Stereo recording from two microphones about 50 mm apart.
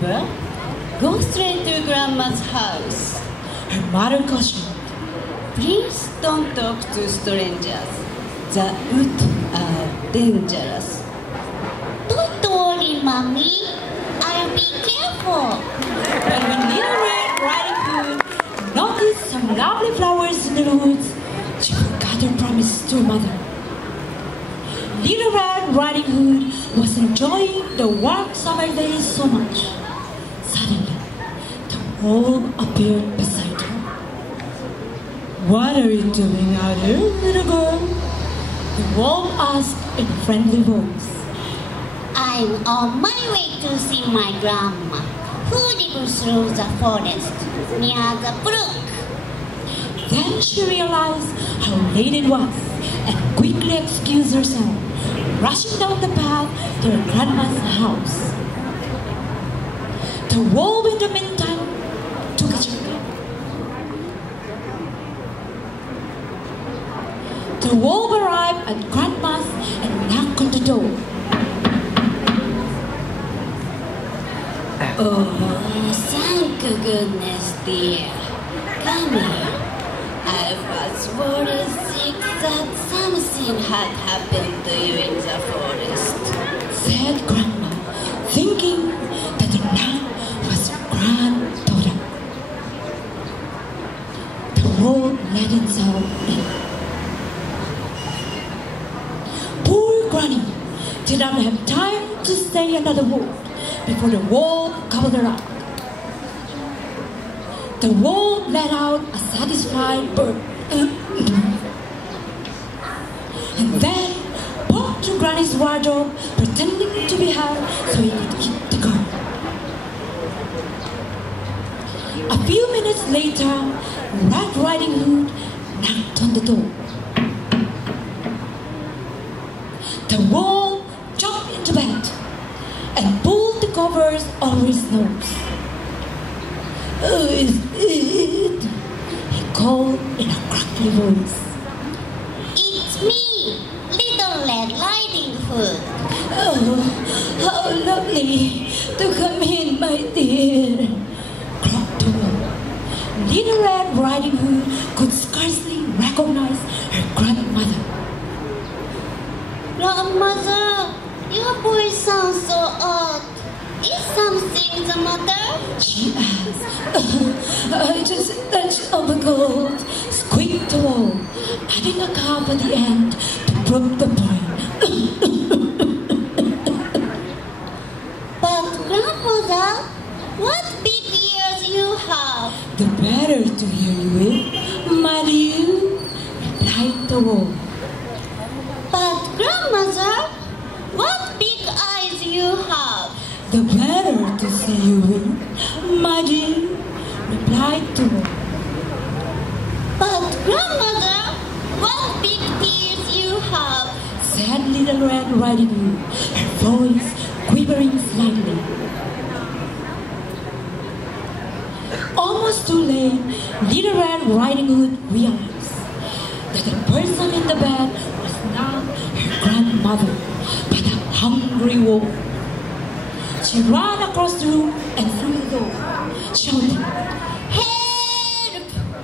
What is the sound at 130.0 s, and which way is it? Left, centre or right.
Music, left.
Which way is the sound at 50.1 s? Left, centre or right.
Left.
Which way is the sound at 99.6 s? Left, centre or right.
Left.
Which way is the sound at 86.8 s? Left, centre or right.
Left.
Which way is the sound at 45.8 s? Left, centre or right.
Left.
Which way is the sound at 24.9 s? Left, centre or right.
Left.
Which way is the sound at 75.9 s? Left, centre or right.
Left.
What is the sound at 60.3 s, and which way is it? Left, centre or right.
Speech, left.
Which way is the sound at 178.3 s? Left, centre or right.
Left.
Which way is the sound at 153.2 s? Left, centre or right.
Left.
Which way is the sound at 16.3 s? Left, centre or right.
Left.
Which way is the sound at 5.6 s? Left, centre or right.
Left.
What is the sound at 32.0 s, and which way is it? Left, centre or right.
Music, left.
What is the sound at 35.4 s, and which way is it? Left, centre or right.
A woman's voice, left.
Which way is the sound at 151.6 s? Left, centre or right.
Left.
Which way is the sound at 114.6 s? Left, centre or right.
Left.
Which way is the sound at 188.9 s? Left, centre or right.
Left.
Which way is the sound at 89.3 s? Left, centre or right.
Left.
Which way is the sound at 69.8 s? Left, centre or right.
Left.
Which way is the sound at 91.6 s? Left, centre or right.
Left.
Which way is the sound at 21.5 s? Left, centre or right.
Left.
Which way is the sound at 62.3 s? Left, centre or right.
Left.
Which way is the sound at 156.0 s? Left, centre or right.
Left.